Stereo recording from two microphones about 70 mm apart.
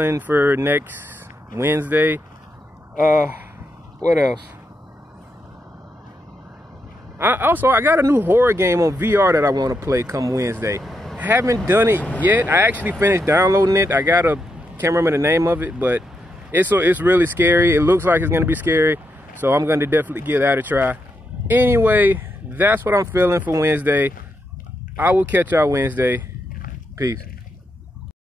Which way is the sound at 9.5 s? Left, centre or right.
Right.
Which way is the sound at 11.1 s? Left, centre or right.
Right.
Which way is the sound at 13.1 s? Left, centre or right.
Right.